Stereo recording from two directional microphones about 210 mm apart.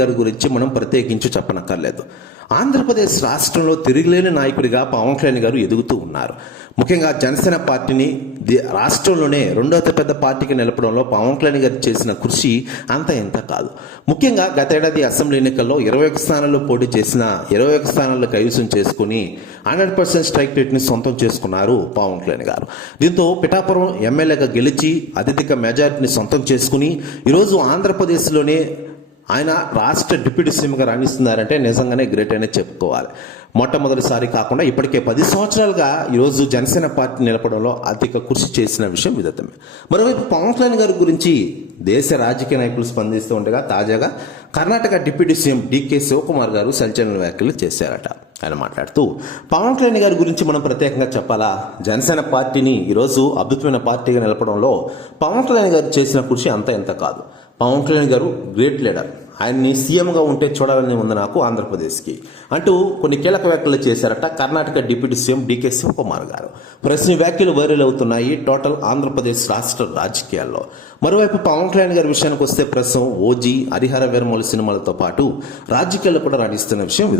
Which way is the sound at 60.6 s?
30° left (ahead or behind).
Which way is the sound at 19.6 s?
40° left (ahead or behind).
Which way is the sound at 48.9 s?
35° left (ahead or behind).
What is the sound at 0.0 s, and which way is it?
A man's voice, 45° left (ahead or behind).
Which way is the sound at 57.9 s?
25° left (ahead or behind).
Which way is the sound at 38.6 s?
50° left (ahead or behind).